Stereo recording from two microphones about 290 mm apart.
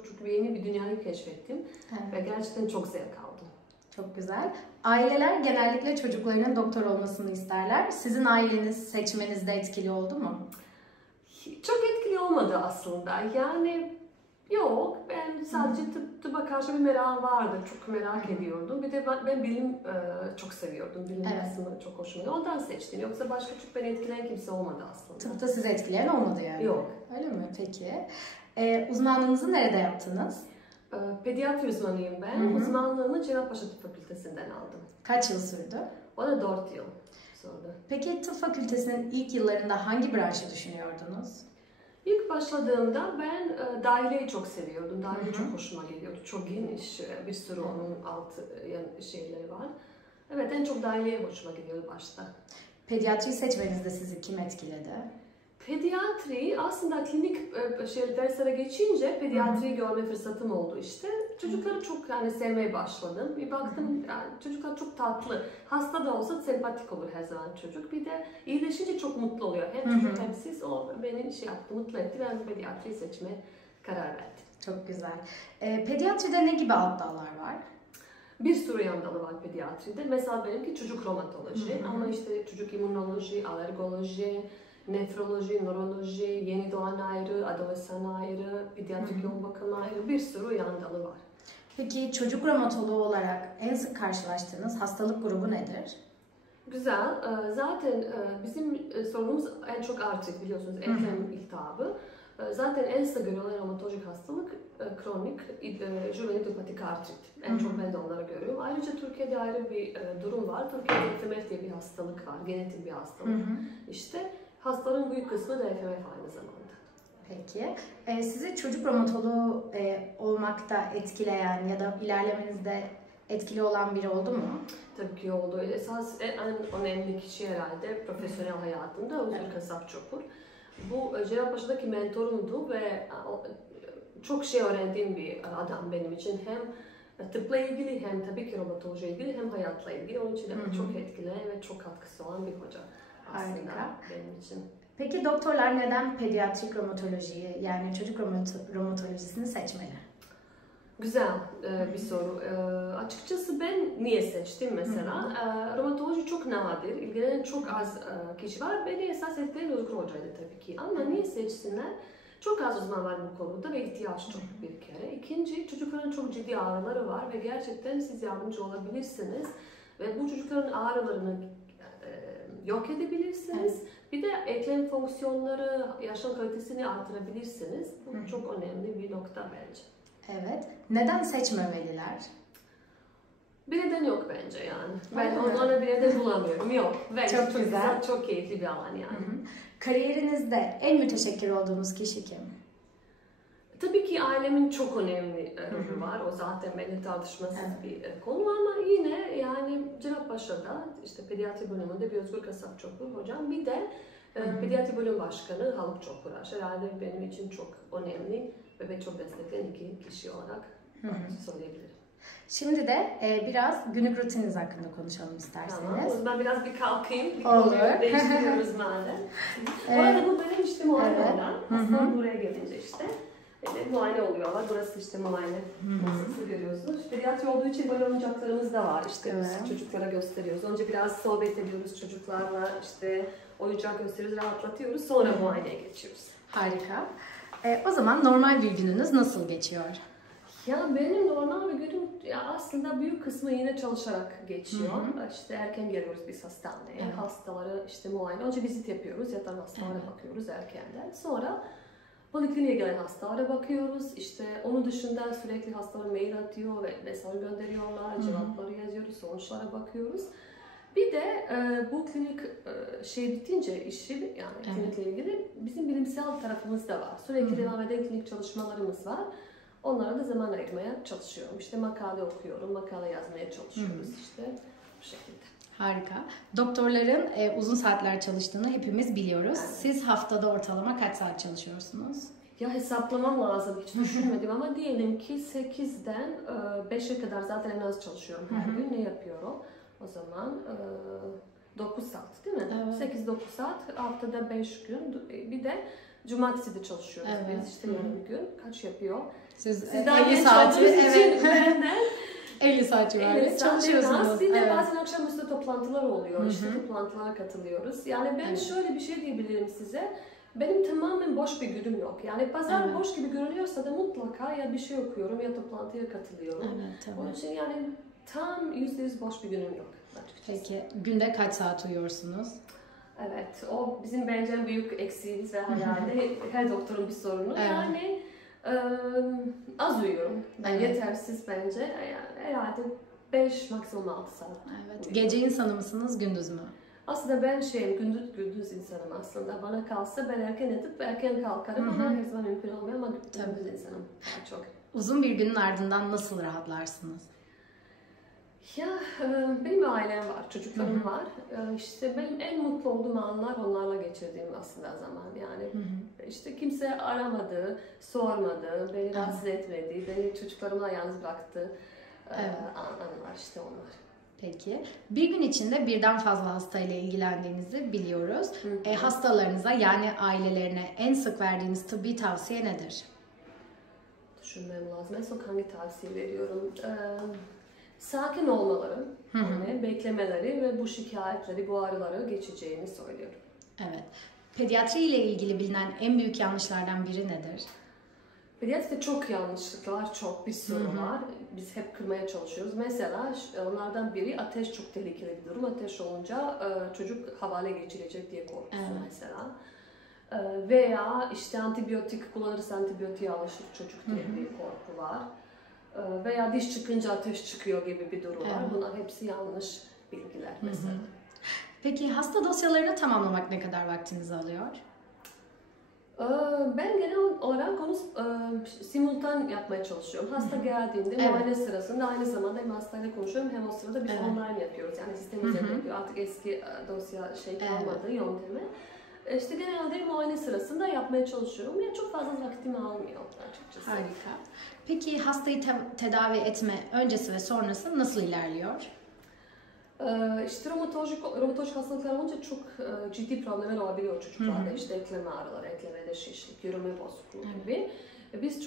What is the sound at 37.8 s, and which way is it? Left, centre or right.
A woman's voice, centre.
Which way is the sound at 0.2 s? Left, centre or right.
Centre.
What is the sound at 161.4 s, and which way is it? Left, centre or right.
A woman's voice, centre.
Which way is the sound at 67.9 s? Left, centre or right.
Centre.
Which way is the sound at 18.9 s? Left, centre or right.
Centre.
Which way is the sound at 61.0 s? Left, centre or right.
Centre.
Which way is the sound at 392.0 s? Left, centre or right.
Centre.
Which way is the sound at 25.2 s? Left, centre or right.
Centre.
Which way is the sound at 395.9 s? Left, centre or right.
Centre.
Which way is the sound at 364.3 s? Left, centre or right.
Centre.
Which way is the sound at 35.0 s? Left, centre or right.
Centre.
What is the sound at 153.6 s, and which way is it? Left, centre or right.
A woman's voice, centre.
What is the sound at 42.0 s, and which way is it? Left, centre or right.
A woman's voice, centre.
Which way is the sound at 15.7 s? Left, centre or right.
Centre.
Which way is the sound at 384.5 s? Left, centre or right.
Centre.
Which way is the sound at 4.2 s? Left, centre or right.
Centre.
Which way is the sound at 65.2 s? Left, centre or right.
Centre.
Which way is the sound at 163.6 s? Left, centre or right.
Centre.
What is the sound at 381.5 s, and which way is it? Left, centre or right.
Speech, centre.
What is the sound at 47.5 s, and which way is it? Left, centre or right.
A woman's voice, centre.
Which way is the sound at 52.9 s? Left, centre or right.
Centre.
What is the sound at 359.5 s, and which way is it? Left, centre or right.
A woman's voice, centre.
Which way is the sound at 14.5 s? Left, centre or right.
Centre.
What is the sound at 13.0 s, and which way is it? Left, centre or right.
Speech, centre.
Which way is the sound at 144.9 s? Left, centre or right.
Centre.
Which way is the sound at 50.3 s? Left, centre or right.
Centre.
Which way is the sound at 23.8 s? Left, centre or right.
Centre.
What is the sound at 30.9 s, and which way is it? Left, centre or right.
A woman's voice, centre.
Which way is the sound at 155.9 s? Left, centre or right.
Centre.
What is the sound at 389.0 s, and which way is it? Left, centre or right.
Speech, centre.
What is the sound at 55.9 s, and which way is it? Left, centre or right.
A woman's voice, centre.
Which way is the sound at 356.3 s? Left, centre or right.
Centre.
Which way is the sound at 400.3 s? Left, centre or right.
Centre.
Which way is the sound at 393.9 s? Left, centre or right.
Centre.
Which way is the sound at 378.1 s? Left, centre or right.
Centre.